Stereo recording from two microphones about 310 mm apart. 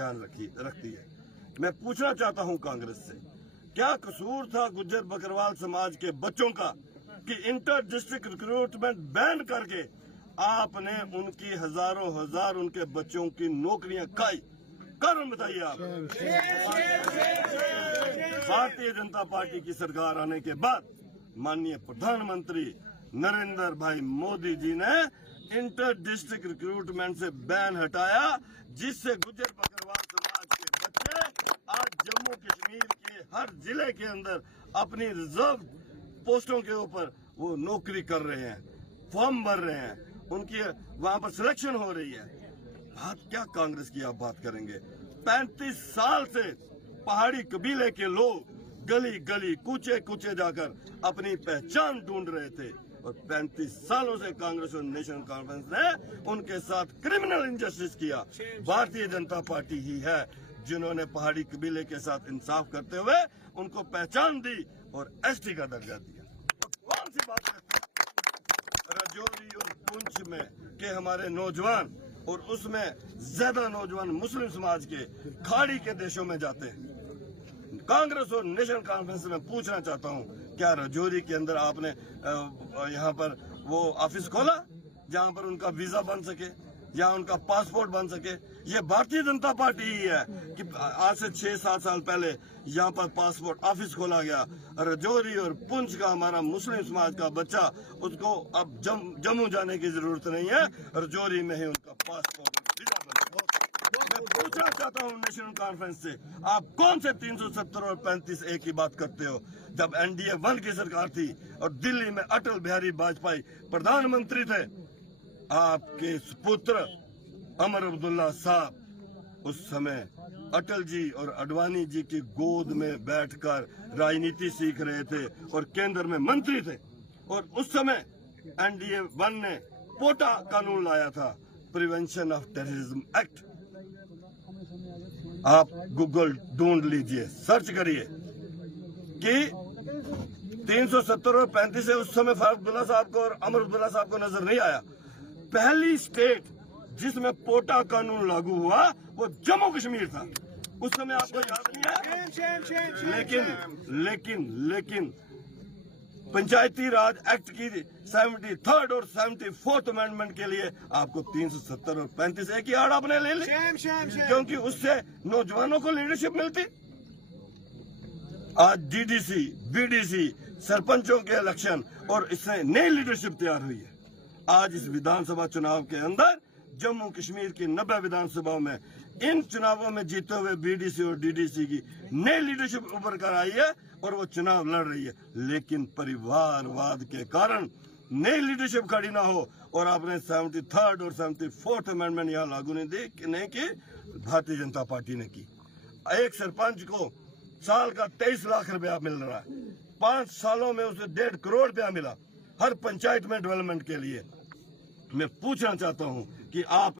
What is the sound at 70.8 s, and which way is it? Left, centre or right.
A man's voice, centre.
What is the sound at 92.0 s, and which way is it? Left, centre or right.
A man's voice, centre.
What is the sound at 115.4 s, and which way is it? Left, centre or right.
A man's voice, centre.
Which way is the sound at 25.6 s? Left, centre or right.
Centre.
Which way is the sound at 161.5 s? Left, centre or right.
Centre.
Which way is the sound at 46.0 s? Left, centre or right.
Centre.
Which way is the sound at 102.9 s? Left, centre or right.
Centre.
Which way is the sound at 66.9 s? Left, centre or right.
Centre.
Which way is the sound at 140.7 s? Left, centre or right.
Centre.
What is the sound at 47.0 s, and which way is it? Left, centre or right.
A man's voice, centre.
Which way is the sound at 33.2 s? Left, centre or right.
Centre.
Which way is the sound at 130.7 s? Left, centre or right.
Centre.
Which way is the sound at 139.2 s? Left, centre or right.
Centre.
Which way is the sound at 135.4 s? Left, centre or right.
Centre.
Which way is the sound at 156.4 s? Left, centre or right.
Centre.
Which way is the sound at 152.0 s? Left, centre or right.
Right.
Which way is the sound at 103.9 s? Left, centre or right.
Left.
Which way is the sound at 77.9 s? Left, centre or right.
Centre.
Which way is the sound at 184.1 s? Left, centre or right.
Centre.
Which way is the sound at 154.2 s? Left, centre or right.
Centre.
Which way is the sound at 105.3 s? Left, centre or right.
Centre.